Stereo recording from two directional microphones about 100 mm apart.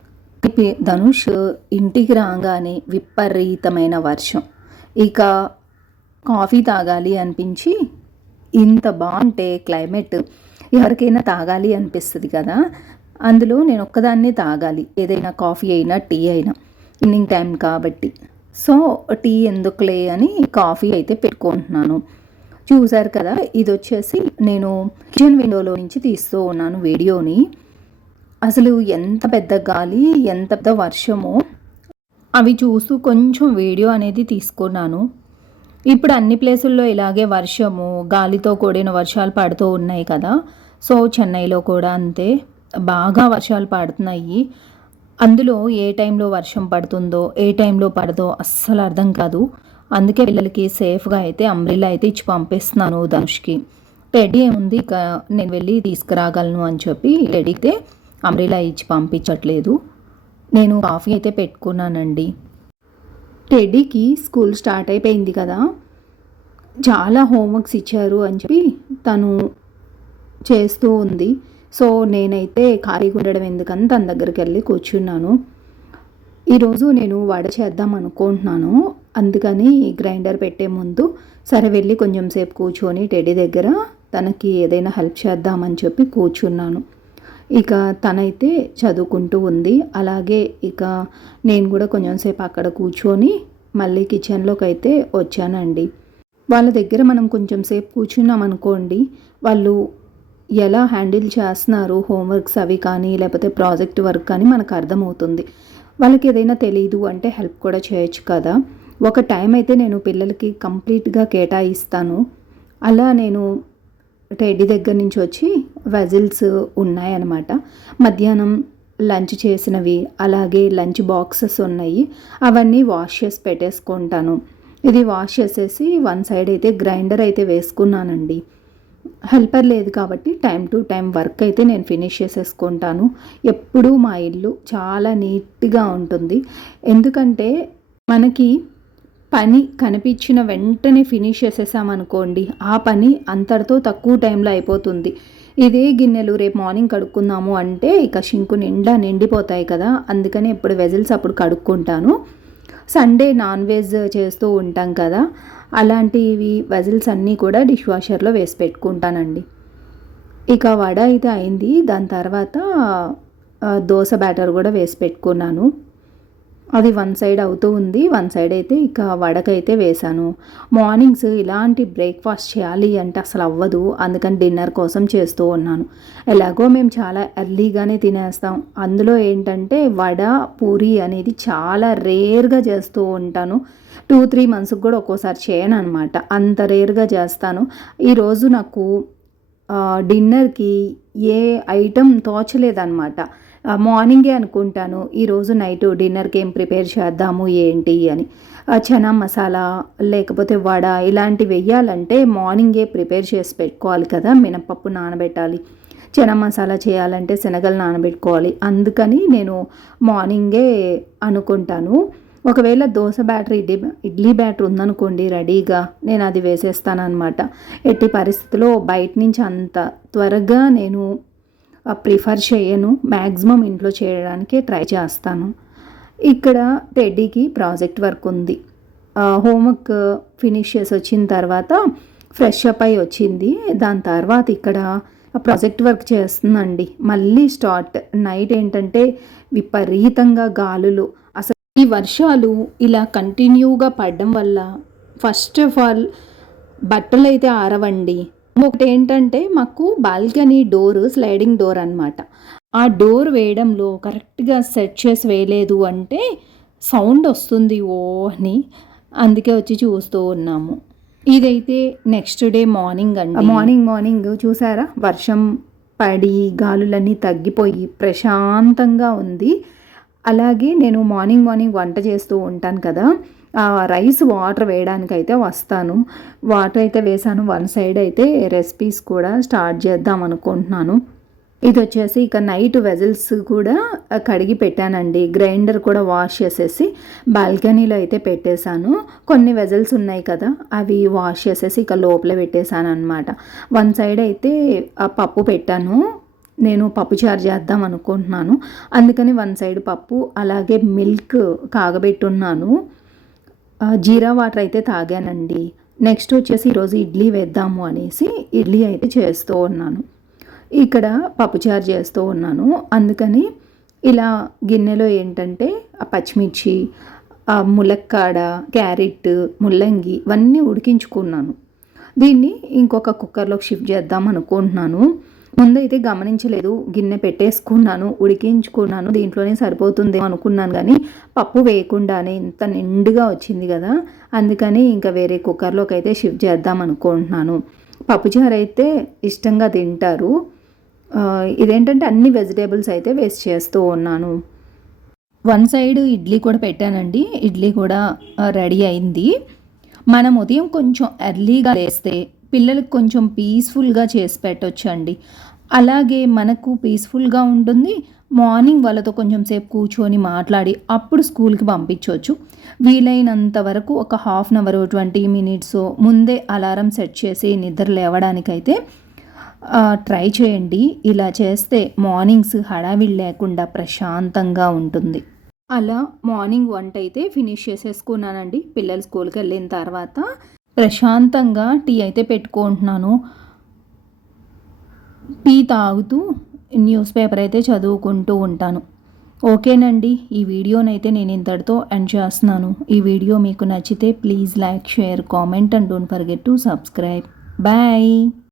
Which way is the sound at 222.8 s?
30° right (ahead or behind).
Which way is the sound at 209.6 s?
20° right (ahead or behind).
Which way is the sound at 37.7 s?
45° right (ahead or behind).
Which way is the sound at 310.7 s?
30° right (ahead or behind).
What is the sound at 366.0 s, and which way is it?
A woman's voice, 25° right (ahead or behind).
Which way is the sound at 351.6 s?
50° right (ahead or behind).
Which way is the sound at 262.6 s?
60° right (ahead or behind).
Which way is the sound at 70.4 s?
40° right (ahead or behind).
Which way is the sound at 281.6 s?
25° right (ahead or behind).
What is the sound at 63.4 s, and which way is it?
A woman's voice, 45° right (ahead or behind).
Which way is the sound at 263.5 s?
25° right (ahead or behind).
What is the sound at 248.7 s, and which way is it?
A woman's voice, 80° right.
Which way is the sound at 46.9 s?
65° right (ahead or behind).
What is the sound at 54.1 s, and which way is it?
A woman's voice, 50° right (ahead or behind).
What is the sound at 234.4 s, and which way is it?
A woman's voice, 35° right (ahead or behind).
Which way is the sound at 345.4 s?
45° right (ahead or behind).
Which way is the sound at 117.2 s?
40° right (ahead or behind).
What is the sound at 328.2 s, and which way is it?
A woman's voice, 25° right (ahead or behind).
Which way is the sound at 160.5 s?
40° right (ahead or behind).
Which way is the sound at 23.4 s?
30° right (ahead or behind).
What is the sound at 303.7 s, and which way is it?
A woman's voice, 30° right (ahead or behind).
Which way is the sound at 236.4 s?
25° right (ahead or behind).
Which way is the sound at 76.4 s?
35° right (ahead or behind).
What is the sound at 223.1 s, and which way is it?
Speech, 40° right (ahead or behind).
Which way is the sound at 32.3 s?
55° right (ahead or behind).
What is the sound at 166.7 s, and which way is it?
A woman's voice, 30° right (ahead or behind).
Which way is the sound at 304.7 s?
30° right (ahead or behind).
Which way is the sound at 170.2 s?
25° right (ahead or behind).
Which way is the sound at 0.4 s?
35° right (ahead or behind).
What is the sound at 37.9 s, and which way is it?
Speech, 65° right (ahead or behind).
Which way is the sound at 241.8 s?
50° right (ahead or behind).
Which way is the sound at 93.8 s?
40° right (ahead or behind).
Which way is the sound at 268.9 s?
30° right (ahead or behind).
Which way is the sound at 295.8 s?
20° right (ahead or behind).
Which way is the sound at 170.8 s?
35° right (ahead or behind).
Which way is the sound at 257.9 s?
60° right (ahead or behind).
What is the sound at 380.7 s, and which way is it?
A woman's voice, 65° right (ahead or behind).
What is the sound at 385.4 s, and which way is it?
A woman's voice, 55° right (ahead or behind).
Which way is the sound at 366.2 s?
40° right (ahead or behind).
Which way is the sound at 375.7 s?
35° right (ahead or behind).